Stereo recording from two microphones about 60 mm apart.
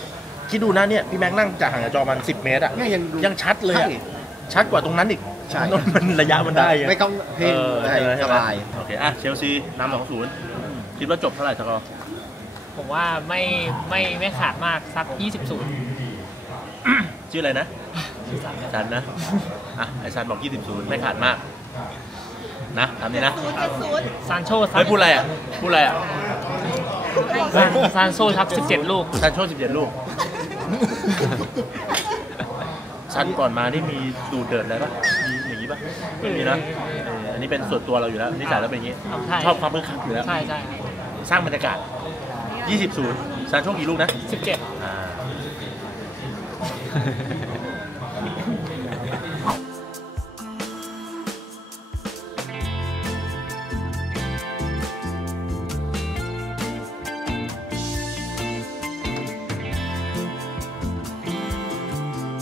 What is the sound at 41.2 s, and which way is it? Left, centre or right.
A man's voice, right.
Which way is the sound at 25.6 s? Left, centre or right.
Centre.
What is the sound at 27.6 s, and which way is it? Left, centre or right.
Speech, left.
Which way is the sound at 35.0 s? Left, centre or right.
Centre.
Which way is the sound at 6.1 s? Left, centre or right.
Centre.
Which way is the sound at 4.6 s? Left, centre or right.
Centre.